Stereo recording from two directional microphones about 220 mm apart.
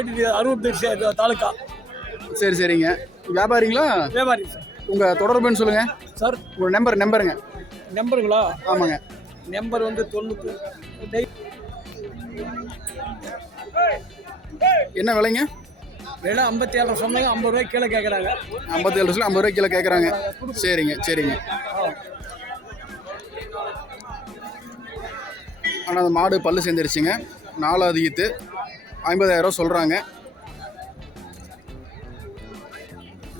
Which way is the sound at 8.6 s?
10° left (ahead or behind).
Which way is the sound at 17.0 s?
35° right (ahead or behind).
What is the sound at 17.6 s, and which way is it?
A man's voice, 50° right (ahead or behind).